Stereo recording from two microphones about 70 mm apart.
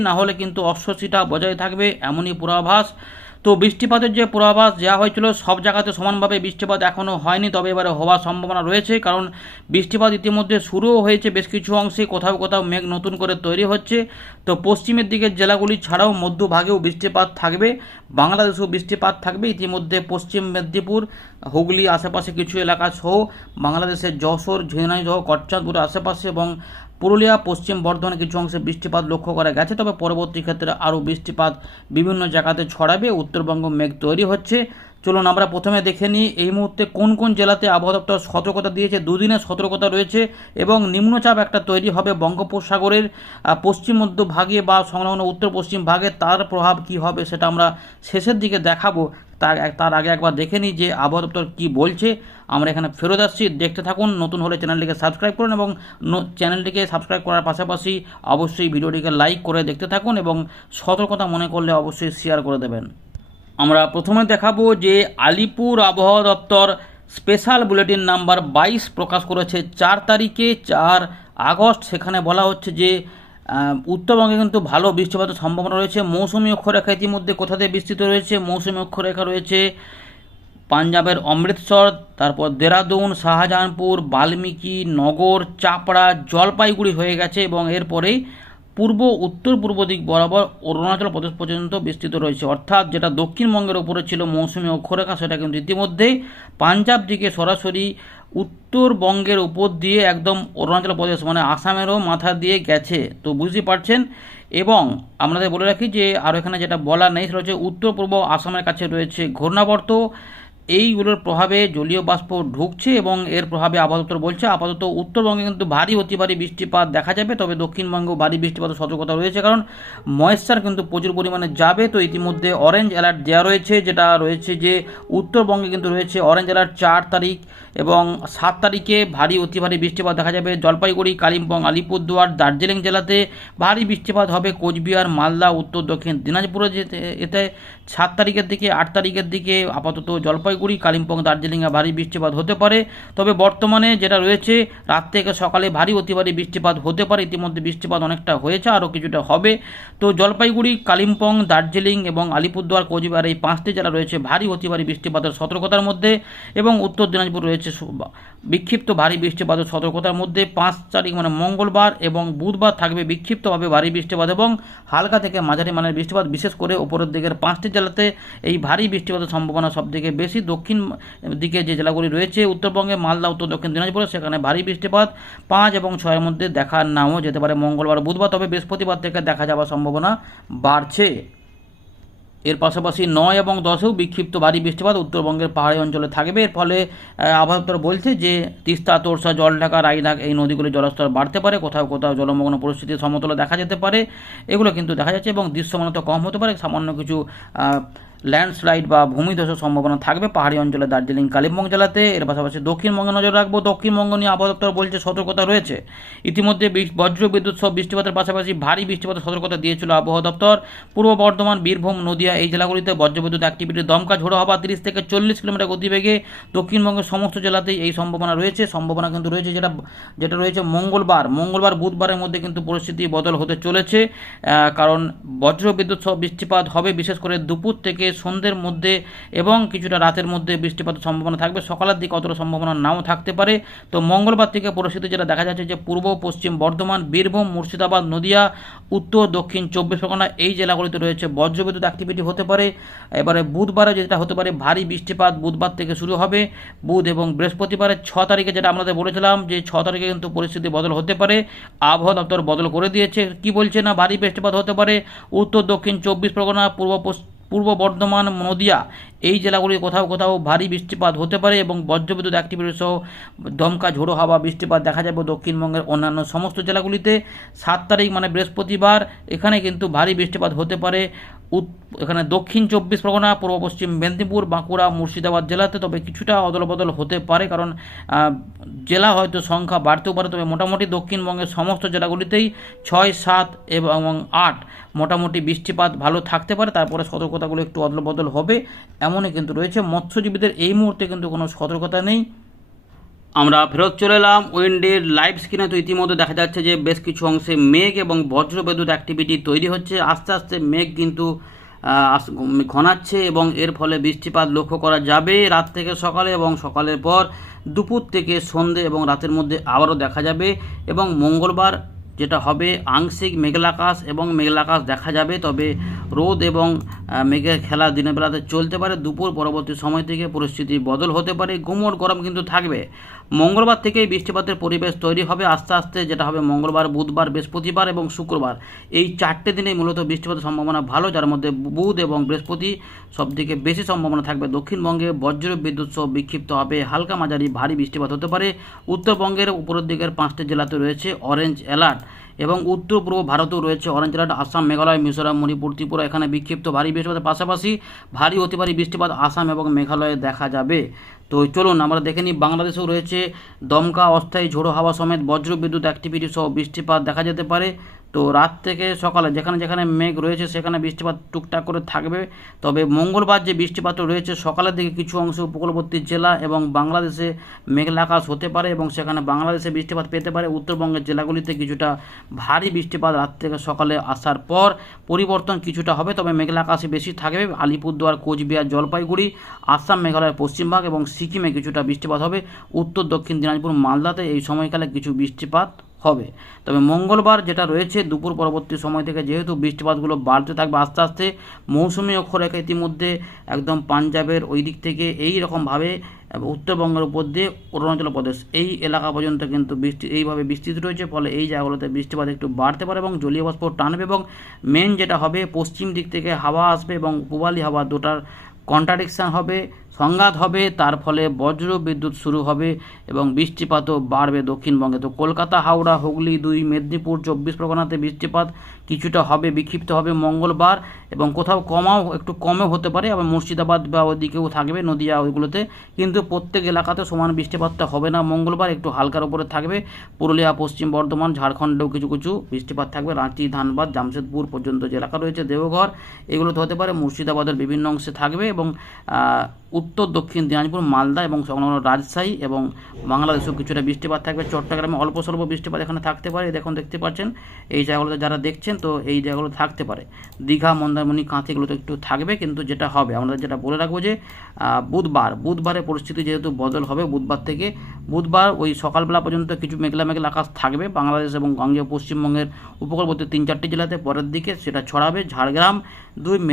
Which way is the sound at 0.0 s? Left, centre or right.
Left.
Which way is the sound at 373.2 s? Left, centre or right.
Left.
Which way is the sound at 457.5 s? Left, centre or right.
Left.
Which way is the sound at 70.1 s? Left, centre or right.
Left.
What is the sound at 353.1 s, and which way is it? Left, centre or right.
A man's voice, left.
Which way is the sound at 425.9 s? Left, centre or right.
Left.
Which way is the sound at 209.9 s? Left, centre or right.
Left.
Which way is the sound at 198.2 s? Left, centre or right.
Left.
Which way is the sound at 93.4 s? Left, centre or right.
Left.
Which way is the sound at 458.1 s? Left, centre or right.
Left.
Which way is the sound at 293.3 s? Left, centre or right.
Centre.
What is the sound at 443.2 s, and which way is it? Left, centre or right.
A man's voice, left.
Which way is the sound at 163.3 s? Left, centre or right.
Left.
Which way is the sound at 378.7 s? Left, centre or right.
Left.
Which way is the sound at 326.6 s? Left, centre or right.
Left.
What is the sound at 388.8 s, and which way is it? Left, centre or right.
Speech, left.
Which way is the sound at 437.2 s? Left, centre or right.
Left.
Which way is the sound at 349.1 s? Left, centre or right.
Left.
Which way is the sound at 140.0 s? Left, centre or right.
Left.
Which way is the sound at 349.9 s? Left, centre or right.
Left.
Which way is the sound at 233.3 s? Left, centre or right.
Left.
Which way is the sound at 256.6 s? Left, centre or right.
Left.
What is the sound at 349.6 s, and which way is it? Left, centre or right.
Speech, left.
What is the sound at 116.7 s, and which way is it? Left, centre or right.
Speech, left.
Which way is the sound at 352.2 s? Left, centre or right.
Left.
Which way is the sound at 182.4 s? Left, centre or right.
Left.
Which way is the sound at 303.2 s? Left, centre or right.
Left.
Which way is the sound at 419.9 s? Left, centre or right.
Left.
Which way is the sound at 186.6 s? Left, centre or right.
Left.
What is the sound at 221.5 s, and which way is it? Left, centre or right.
A man's voice, left.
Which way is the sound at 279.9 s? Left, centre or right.
Left.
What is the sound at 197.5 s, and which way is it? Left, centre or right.
Speech, left.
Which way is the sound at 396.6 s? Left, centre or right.
Left.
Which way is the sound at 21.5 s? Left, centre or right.
Left.